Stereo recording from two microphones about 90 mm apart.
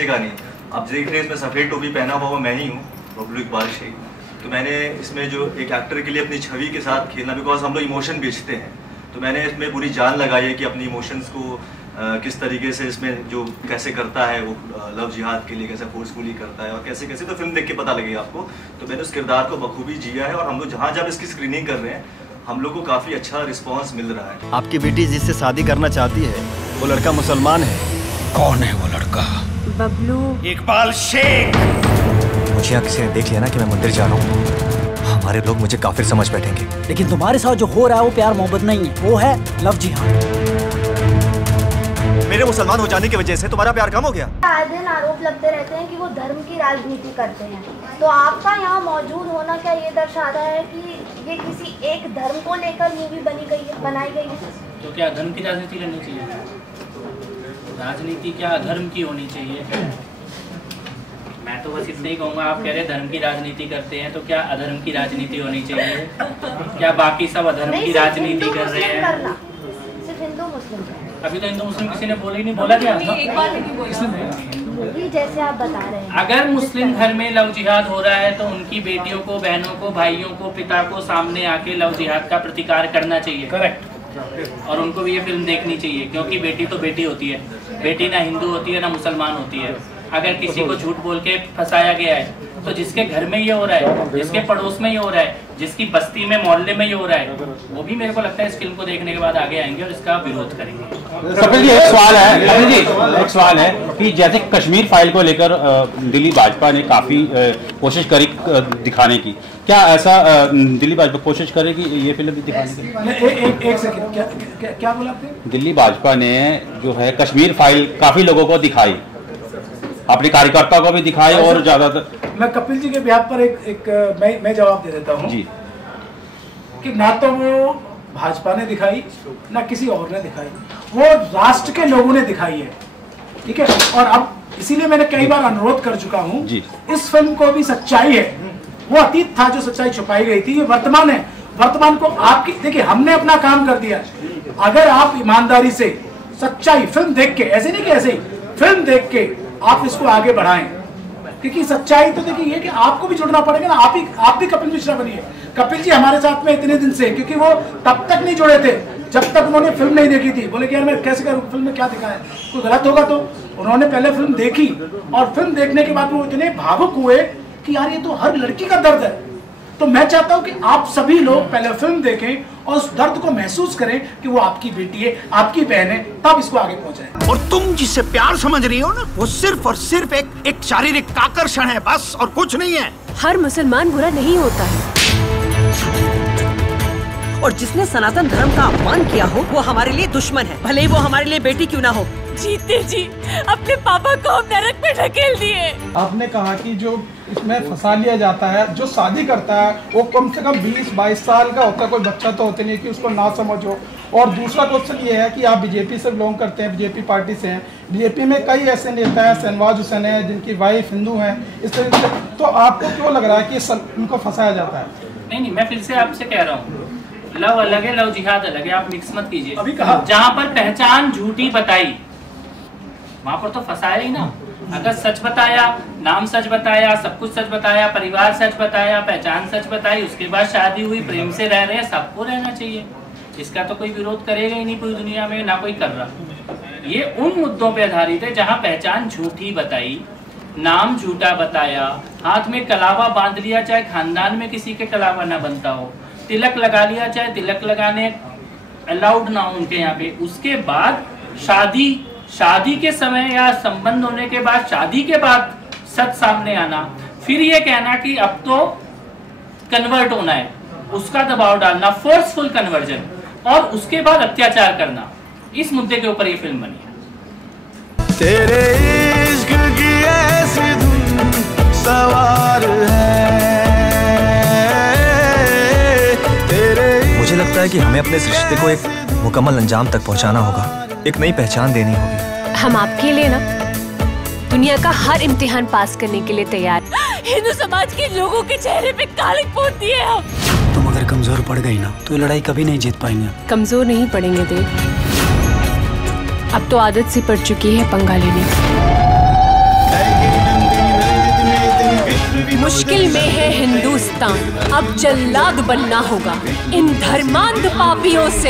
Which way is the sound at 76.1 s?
Centre (ahead or behind).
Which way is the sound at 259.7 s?
Centre (ahead or behind).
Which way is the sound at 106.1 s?
55° left (ahead or behind).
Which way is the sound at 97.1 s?
5° left (ahead or behind).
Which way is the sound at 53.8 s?
10° left (ahead or behind).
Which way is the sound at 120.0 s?
60° left (ahead or behind).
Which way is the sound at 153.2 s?
5° right (ahead or behind).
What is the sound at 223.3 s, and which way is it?
Speech, 5° right (ahead or behind).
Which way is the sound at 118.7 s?
55° left (ahead or behind).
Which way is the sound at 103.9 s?
55° left (ahead or behind).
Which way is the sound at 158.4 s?
5° right (ahead or behind).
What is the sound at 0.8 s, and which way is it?
Speech, 10° right (ahead or behind).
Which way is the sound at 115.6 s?
60° left (ahead or behind).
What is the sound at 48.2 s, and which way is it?
Speech, 15° left (ahead or behind).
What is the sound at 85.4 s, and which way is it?
A man's voice, 5° right (ahead or behind).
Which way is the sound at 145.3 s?
5° right (ahead or behind).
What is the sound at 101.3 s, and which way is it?
Speech, 50° left (ahead or behind).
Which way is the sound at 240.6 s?
5° right (ahead or behind).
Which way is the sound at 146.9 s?
5° right (ahead or behind).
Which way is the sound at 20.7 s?
5° right (ahead or behind).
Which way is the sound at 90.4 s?
Centre (ahead or behind).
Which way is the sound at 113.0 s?
5° right (ahead or behind).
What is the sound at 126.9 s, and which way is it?
Speech, 10° right (ahead or behind).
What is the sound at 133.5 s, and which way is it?
Speech, 10° right (ahead or behind).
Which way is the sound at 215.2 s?
Centre (ahead or behind).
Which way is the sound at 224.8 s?
Centre (ahead or behind).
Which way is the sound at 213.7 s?
55° right (ahead or behind).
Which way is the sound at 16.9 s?
5° right (ahead or behind).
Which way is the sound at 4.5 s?
5° right (ahead or behind).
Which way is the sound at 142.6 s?
5° right (ahead or behind).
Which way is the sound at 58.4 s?
5° left (ahead or behind).